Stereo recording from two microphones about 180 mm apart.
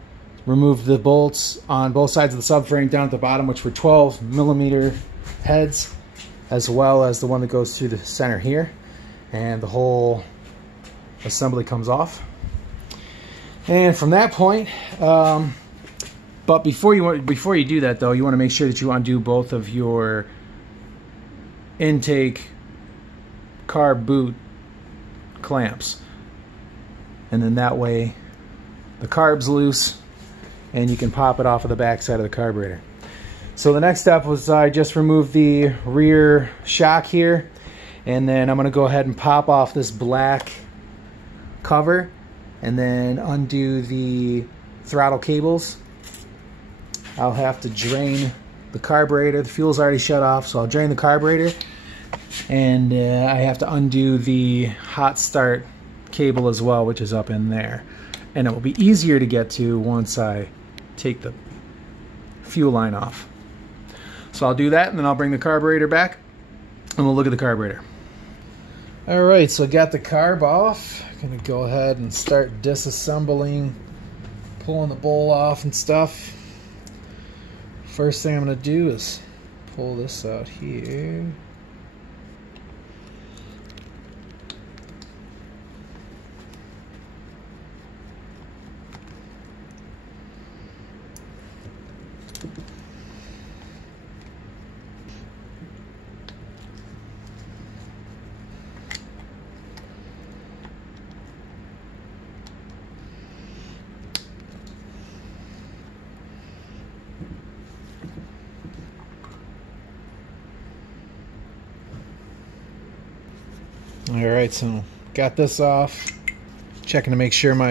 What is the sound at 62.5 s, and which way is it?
Speech, 15° right (ahead or behind).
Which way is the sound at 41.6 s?
15° right (ahead or behind).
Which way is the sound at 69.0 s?
50° right (ahead or behind).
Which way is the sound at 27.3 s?
15° right (ahead or behind).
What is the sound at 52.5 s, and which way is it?
Speech, 45° right (ahead or behind).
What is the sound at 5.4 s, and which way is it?
Speech, 50° right (ahead or behind).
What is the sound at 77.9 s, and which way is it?
Speech, 60° right (ahead or behind).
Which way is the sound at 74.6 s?
65° right (ahead or behind).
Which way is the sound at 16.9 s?
10° right (ahead or behind).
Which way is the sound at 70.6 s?
55° right (ahead or behind).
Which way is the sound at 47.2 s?
15° right (ahead or behind).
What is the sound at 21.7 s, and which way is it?
Speech, 10° right (ahead or behind).